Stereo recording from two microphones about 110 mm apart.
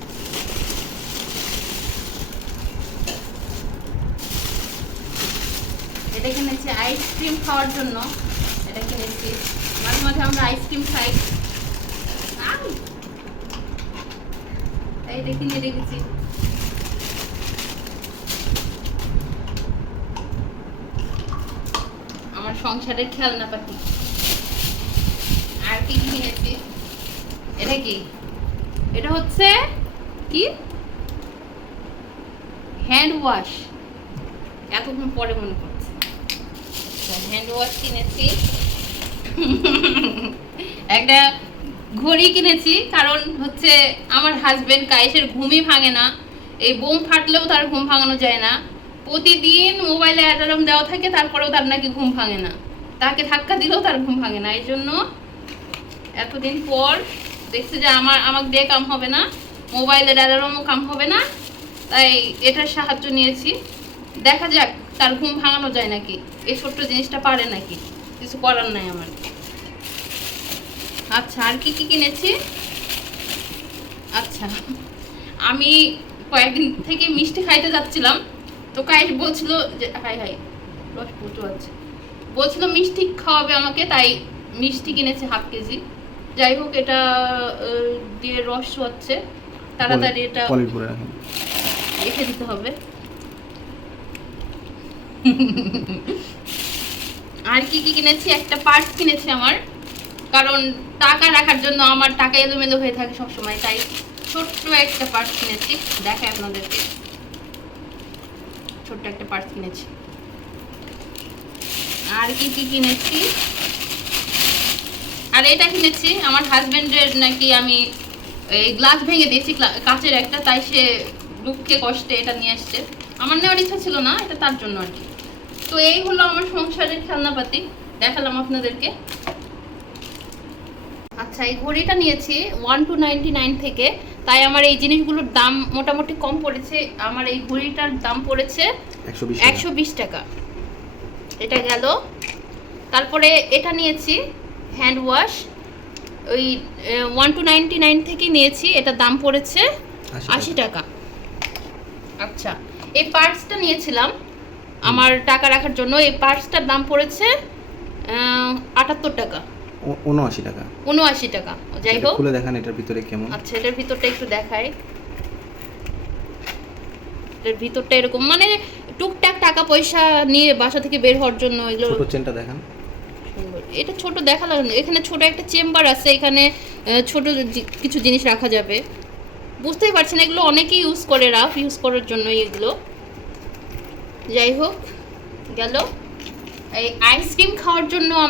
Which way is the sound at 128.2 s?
35° right (ahead or behind).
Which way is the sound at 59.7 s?
25° right (ahead or behind).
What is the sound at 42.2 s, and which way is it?
A woman's voice, 15° right (ahead or behind).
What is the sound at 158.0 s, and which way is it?
Speech, 60° right (ahead or behind).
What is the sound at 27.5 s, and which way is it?
A woman's voice, 25° right (ahead or behind).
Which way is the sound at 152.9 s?
30° right (ahead or behind).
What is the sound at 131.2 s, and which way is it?
A woman's voice, 25° right (ahead or behind).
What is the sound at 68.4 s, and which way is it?
Speech, 35° right (ahead or behind).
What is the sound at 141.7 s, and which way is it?
A woman's voice, 40° right (ahead or behind).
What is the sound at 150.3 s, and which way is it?
A woman's voice, 75° right (ahead or behind).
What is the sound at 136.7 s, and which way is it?
A woman's voice, 25° right (ahead or behind).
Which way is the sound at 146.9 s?
50° right (ahead or behind).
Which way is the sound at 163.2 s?
40° right (ahead or behind).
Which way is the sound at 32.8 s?
25° right (ahead or behind).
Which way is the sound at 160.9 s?
45° right (ahead or behind).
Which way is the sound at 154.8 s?
55° right (ahead or behind).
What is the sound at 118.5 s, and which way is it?
A woman's voice, 30° right (ahead or behind).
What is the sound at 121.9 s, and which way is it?
A woman's voice, 35° right (ahead or behind).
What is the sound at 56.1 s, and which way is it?
A woman's voice, 20° right (ahead or behind).